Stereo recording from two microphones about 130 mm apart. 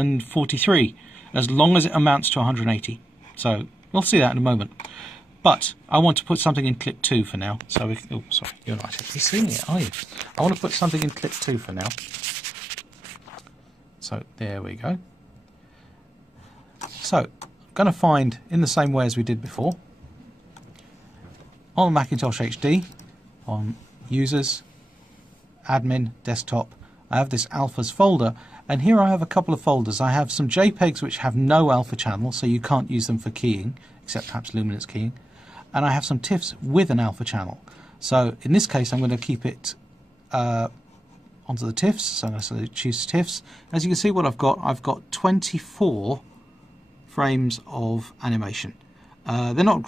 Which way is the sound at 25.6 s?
10° right (ahead or behind).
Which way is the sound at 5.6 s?
10° left (ahead or behind).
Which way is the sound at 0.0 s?
10° left (ahead or behind).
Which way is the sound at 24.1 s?
10° right (ahead or behind).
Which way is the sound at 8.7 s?
20° left (ahead or behind).